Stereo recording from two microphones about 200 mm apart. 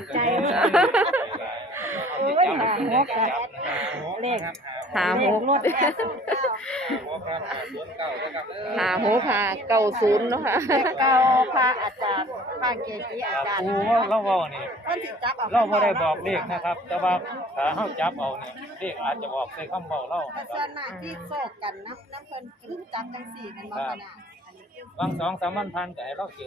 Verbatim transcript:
ใจโอ้ยหาหกอะเลขหาหกรถหาหกหาเก้าศูนย์เนาะค่ะเก้าพระอาจารย์พระเกจิอาจารย์โอ้เราเว้านี่เราบ่ได้บอกเลขนะครับแต่ว่าถ้าเฮาจับเอาเนี่ยเลขอาจจะออกใส่คำเว้าเราแต่ส่วนมากที่โชคกันนะน้ำเพิ่นคือจับจังสี่เป็นบ่ขนาดบางสองสามวันพันก็ให้เรา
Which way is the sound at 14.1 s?
Centre (ahead or behind).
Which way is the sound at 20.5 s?
25° right (ahead or behind).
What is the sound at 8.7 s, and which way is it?
A woman's voice, centre (ahead or behind).